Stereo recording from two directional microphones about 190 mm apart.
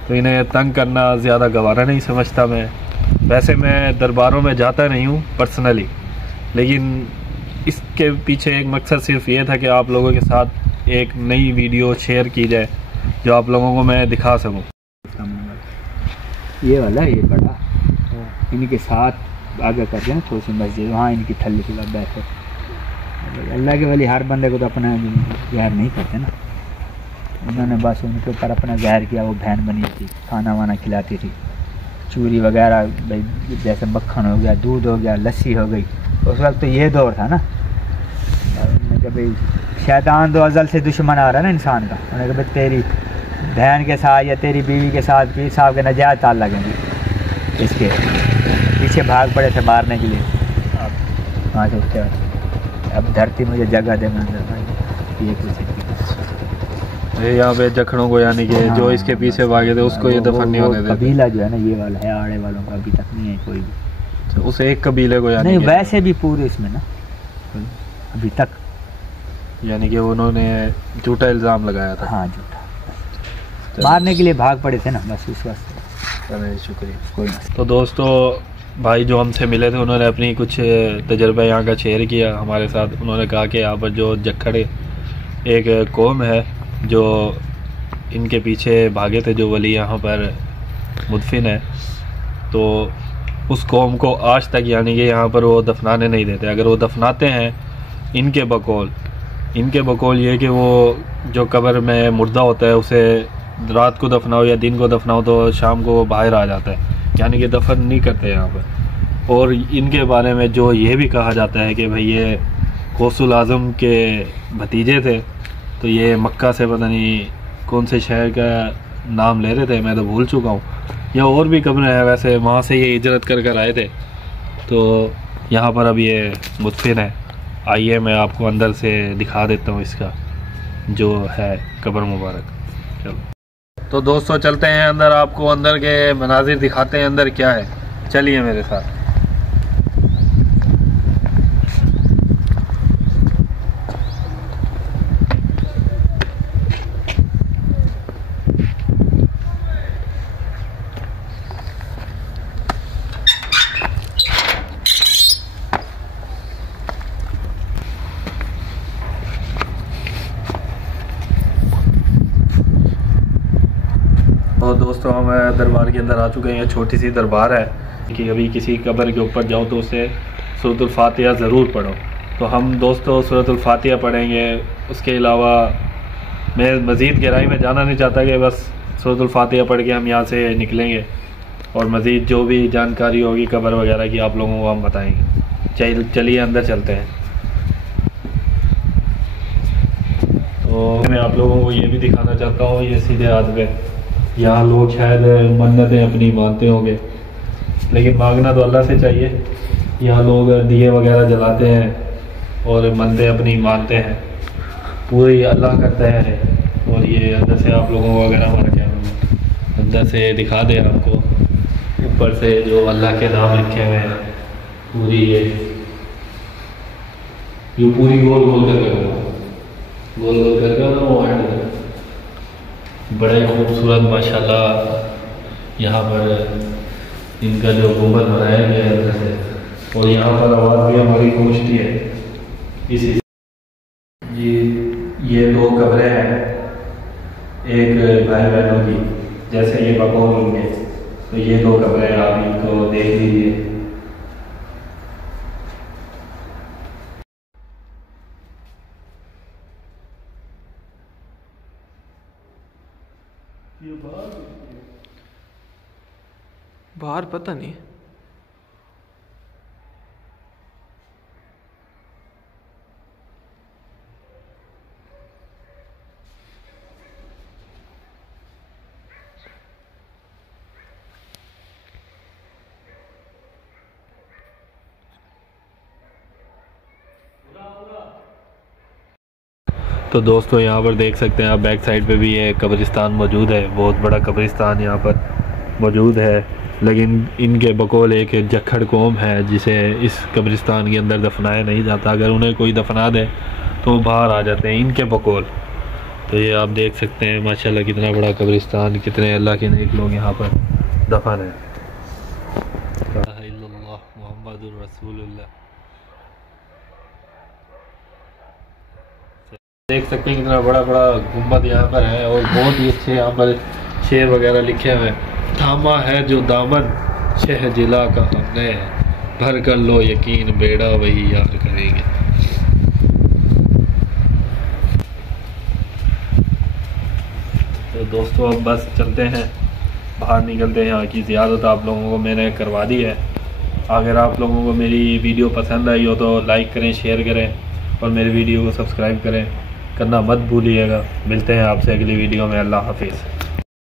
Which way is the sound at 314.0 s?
45° right (ahead or behind).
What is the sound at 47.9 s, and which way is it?
Roaring cats, 60° right (ahead or behind).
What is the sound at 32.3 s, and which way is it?
Speech, 5° left (ahead or behind).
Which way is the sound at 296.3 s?
45° right (ahead or behind).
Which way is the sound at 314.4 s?
70° right (ahead or behind).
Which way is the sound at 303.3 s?
30° right (ahead or behind).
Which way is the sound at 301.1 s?
15° left (ahead or behind).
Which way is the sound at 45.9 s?
10° left (ahead or behind).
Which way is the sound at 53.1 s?
10° left (ahead or behind).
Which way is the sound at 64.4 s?
15° right (ahead or behind).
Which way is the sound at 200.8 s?
35° left (ahead or behind).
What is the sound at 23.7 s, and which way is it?
Speech, 30° left (ahead or behind).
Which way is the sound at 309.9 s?
25° right (ahead or behind).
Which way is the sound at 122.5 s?
50° right (ahead or behind).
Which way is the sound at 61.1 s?
10° left (ahead or behind).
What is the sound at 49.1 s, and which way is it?
Speech, 5° left (ahead or behind).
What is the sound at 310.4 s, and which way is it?
Speech, 40° right (ahead or behind).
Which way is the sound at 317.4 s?
60° right (ahead or behind).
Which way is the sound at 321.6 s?
55° right (ahead or behind).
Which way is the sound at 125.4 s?
20° right (ahead or behind).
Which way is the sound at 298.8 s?
30° right (ahead or behind).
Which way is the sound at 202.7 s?
5° right (ahead or behind).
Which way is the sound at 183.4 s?
5° right (ahead or behind).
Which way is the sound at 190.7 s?
10° right (ahead or behind).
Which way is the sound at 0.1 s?
15° right (ahead or behind).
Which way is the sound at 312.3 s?
15° right (ahead or behind).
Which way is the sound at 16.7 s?
25° left (ahead or behind).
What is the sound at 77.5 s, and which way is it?
Speech, 10° right (ahead or behind).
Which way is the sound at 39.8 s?
5° left (ahead or behind).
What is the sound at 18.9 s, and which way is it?
Speech, 25° left (ahead or behind).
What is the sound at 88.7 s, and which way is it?
Speech, 5° right (ahead or behind).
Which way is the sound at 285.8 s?
25° left (ahead or behind).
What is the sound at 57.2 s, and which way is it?
Speech, 10° right (ahead or behind).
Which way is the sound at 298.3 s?
40° right (ahead or behind).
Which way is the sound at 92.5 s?
10° right (ahead or behind).